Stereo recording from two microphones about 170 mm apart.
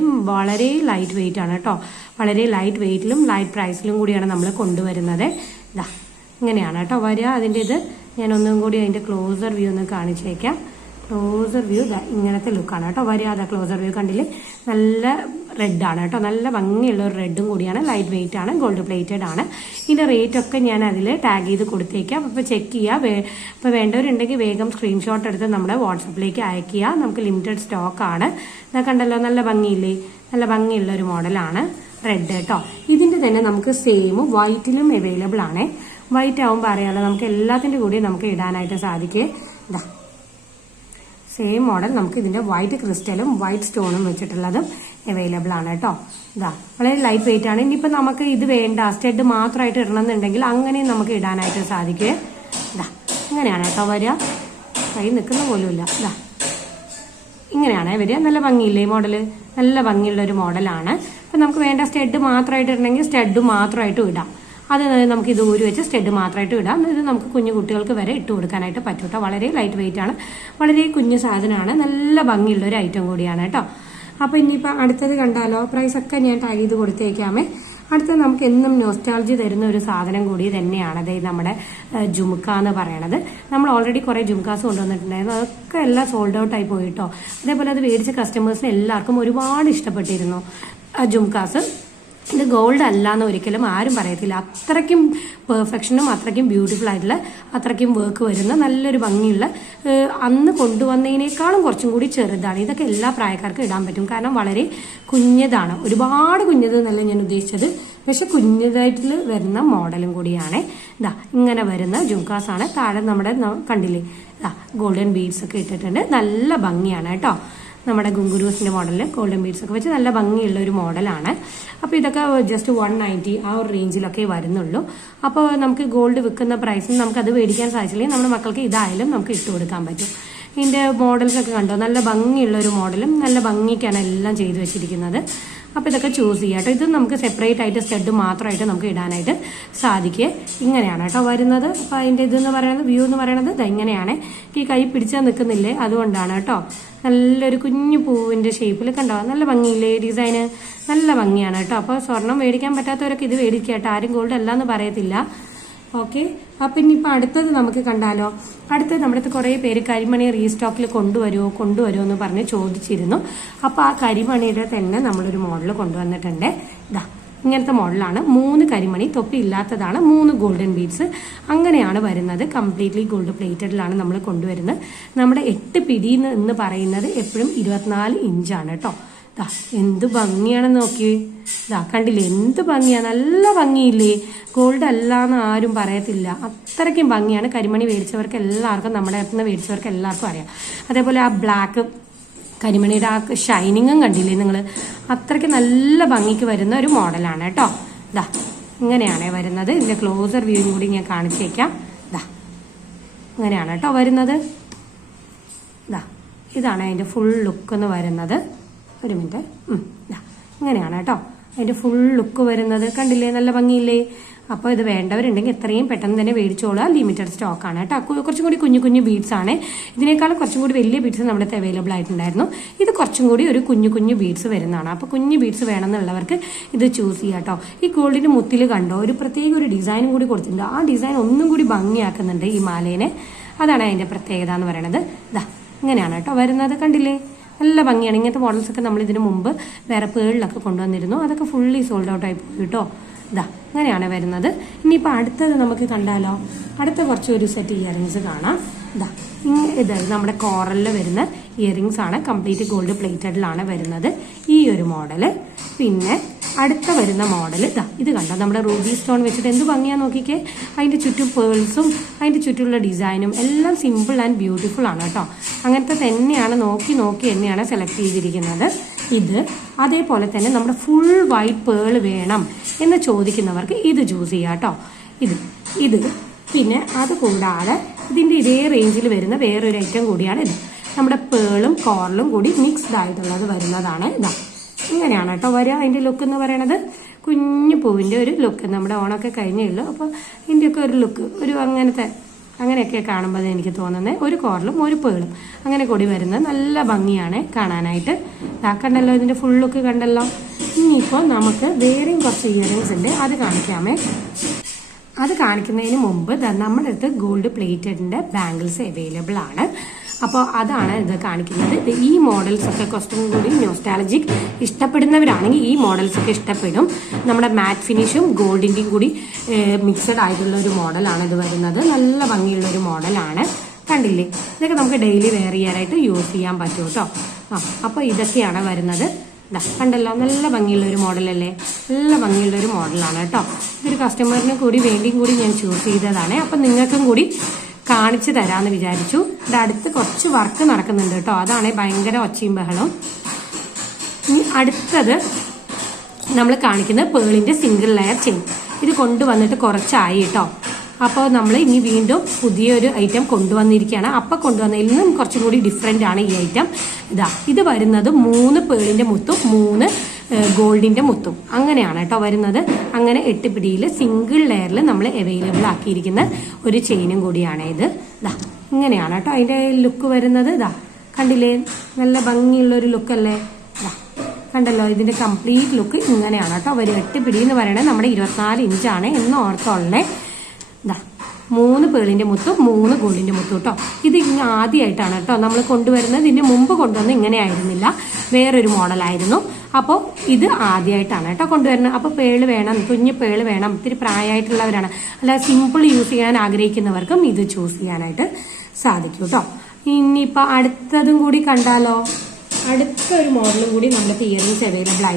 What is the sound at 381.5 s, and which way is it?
A woman's voice, 10° left (ahead or behind).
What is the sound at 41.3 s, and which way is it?
A woman's voice, 15° left (ahead or behind).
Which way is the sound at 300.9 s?
20° left (ahead or behind).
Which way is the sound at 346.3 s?
5° left (ahead or behind).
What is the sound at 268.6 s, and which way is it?
A woman's voice, 15° left (ahead or behind).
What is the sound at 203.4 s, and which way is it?
A woman's voice, 10° left (ahead or behind).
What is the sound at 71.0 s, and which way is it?
A woman's voice, 30° left (ahead or behind).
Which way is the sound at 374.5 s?
15° left (ahead or behind).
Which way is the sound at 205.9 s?
10° left (ahead or behind).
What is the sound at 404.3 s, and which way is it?
Speech, 25° left (ahead or behind).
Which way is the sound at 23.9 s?
5° left (ahead or behind).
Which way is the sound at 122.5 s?
25° left (ahead or behind).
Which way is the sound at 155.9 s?
30° left (ahead or behind).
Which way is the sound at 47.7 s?
10° left (ahead or behind).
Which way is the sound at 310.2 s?
5° left (ahead or behind).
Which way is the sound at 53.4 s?
10° left (ahead or behind).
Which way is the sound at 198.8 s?
10° left (ahead or behind).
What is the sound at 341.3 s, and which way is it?
A woman's voice, 10° left (ahead or behind).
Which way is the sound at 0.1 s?
5° left (ahead or behind).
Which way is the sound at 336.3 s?
10° left (ahead or behind).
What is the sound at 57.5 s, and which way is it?
A woman's voice, 10° left (ahead or behind).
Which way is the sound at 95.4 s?
5° left (ahead or behind).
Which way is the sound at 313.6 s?
5° left (ahead or behind).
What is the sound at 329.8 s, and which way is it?
A woman's voice, 5° left (ahead or behind).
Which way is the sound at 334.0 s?
10° left (ahead or behind).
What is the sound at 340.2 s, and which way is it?
Speech, 20° left (ahead or behind).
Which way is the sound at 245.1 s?
15° left (ahead or behind).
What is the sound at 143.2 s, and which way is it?
A woman's voice, 10° left (ahead or behind).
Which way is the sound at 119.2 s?
5° left (ahead or behind).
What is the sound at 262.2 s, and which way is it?
A woman's voice, 5° left (ahead or behind).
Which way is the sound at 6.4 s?
5° left (ahead or behind).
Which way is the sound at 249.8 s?
10° left (ahead or behind).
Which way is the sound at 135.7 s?
5° left (ahead or behind).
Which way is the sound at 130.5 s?
5° left (ahead or behind).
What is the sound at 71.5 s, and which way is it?
A woman's voice, 30° left (ahead or behind).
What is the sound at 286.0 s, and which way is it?
A woman's voice, 15° left (ahead or behind).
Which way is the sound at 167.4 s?
10° left (ahead or behind).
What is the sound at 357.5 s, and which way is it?
A woman's voice, 5° left (ahead or behind).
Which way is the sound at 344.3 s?
10° left (ahead or behind).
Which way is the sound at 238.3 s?
5° left (ahead or behind).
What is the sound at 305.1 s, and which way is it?
A woman's voice, 15° left (ahead or behind).